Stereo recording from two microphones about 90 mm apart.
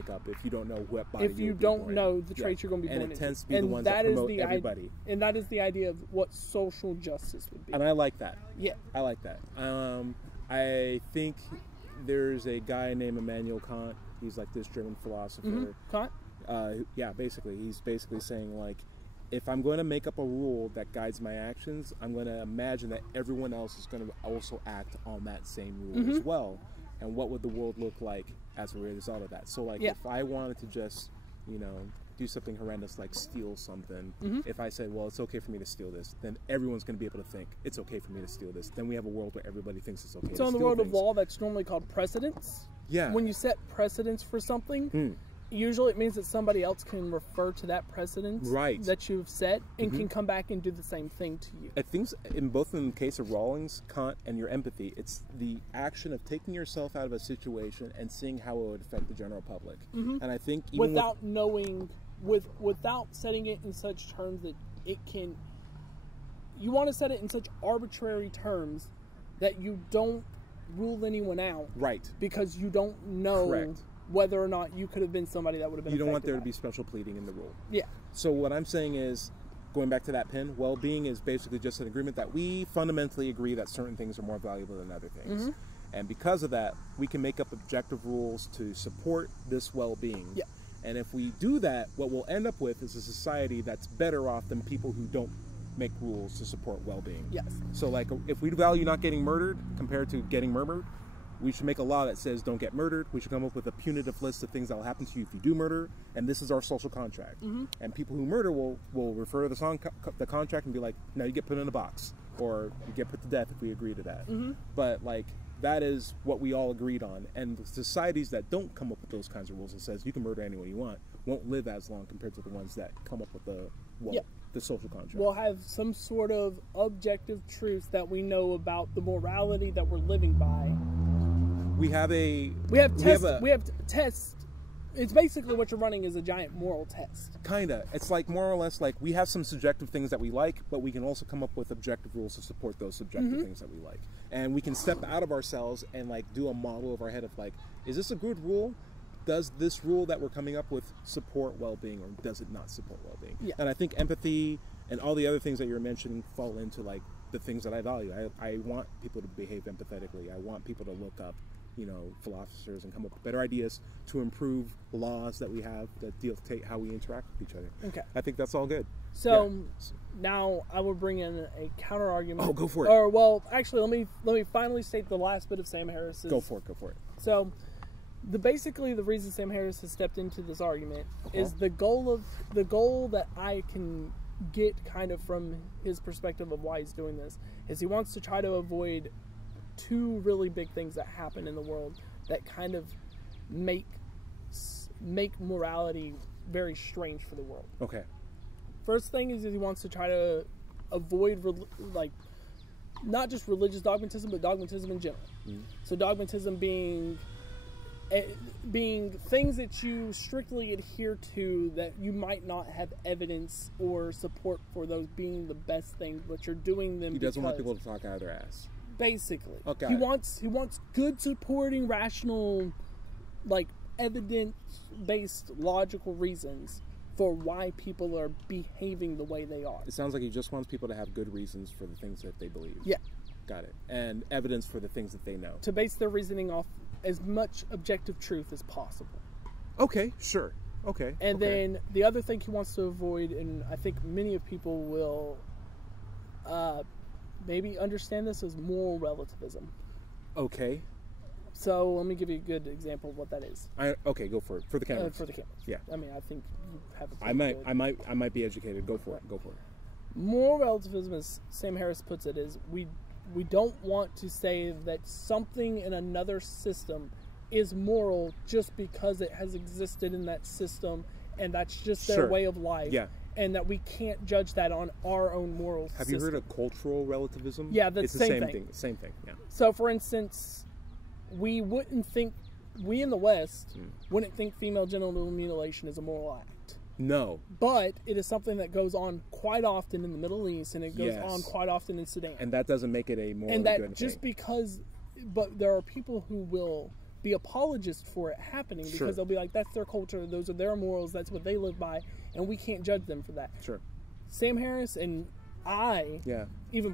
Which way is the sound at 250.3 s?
40° right (ahead or behind).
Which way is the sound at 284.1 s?
40° left (ahead or behind).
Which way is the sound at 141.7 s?
40° right (ahead or behind).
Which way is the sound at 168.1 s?
35° right (ahead or behind).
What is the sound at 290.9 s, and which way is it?
Speech, 45° right (ahead or behind).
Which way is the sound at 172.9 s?
40° left (ahead or behind).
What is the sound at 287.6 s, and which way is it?
Speech, 40° left (ahead or behind).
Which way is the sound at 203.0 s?
40° left (ahead or behind).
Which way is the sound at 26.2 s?
40° right (ahead or behind).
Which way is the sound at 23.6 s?
40° right (ahead or behind).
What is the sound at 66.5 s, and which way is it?
Speech, 45° left (ahead or behind).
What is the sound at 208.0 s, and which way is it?
Speech, 40° left (ahead or behind).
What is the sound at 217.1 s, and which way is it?
Speech, 45° right (ahead or behind).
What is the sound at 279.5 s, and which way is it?
Speech, 40° left (ahead or behind).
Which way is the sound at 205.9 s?
40° left (ahead or behind).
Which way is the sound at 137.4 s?
35° right (ahead or behind).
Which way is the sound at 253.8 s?
35° right (ahead or behind).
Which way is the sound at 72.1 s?
40° left (ahead or behind).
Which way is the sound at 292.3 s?
40° right (ahead or behind).